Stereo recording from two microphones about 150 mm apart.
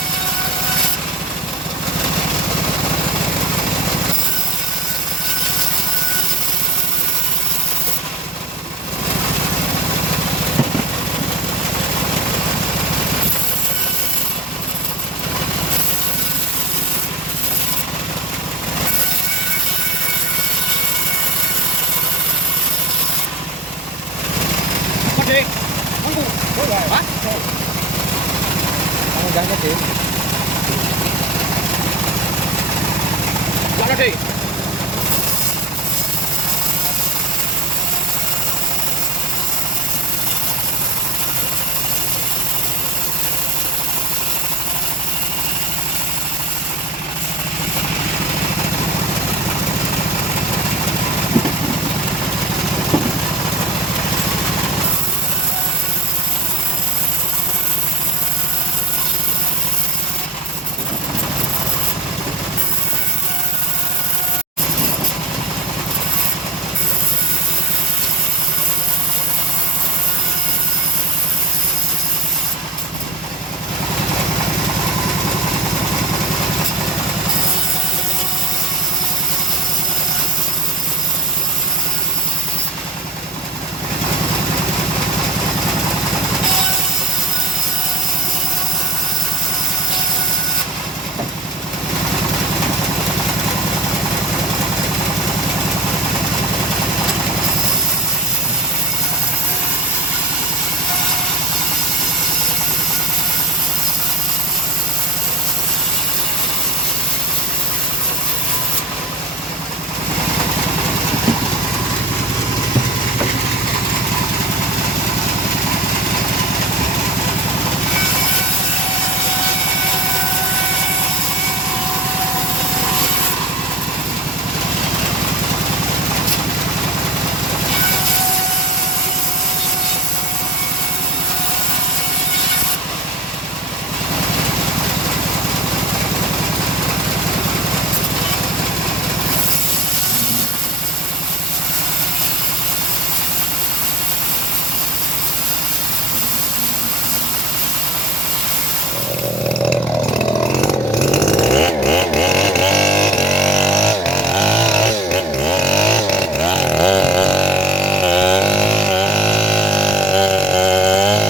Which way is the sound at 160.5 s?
Centre (ahead or behind).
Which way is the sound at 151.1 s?
25° left (ahead or behind).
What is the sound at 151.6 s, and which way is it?
Vehicle, 5° left (ahead or behind).